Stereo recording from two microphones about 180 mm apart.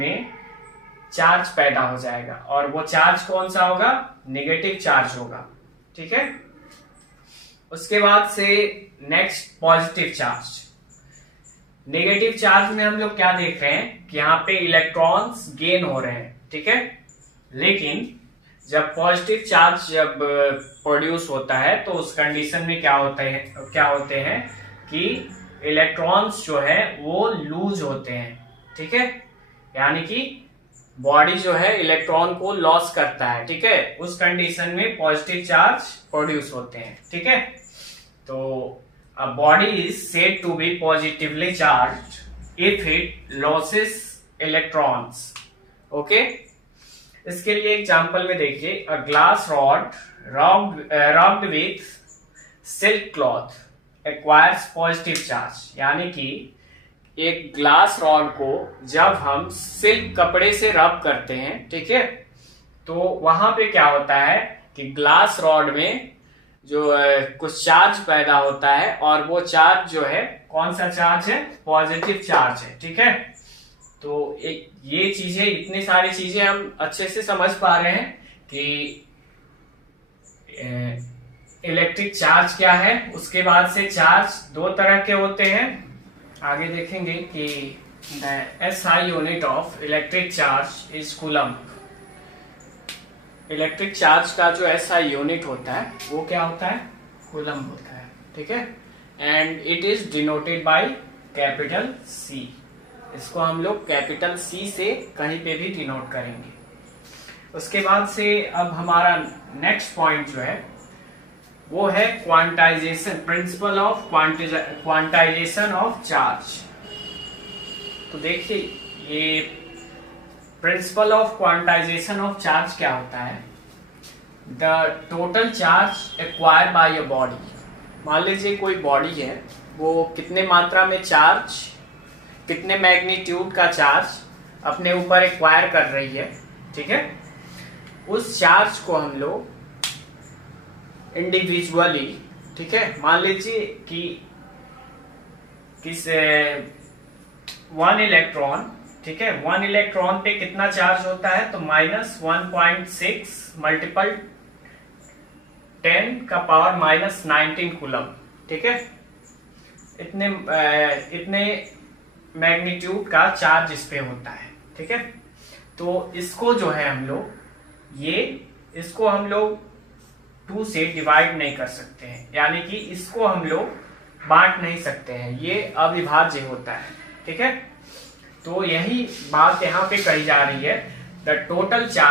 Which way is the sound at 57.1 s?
25° left (ahead or behind).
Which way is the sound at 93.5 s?
20° left (ahead or behind).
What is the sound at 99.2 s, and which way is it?
Speech, 25° left (ahead or behind).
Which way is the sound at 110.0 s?
20° left (ahead or behind).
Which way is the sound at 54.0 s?
20° left (ahead or behind).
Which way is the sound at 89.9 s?
15° left (ahead or behind).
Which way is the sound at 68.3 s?
25° left (ahead or behind).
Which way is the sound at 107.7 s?
15° left (ahead or behind).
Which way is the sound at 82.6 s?
15° left (ahead or behind).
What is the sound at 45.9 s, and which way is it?
Speech, 25° left (ahead or behind).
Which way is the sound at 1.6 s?
20° left (ahead or behind).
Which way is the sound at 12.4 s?
20° left (ahead or behind).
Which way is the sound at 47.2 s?
15° left (ahead or behind).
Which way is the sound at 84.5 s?
15° left (ahead or behind).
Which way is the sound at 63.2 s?
15° left (ahead or behind).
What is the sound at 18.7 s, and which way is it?
Speech, 20° left (ahead or behind).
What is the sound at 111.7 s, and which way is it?
Speech, 15° left (ahead or behind).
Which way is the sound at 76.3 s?
25° left (ahead or behind).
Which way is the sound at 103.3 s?
20° left (ahead or behind).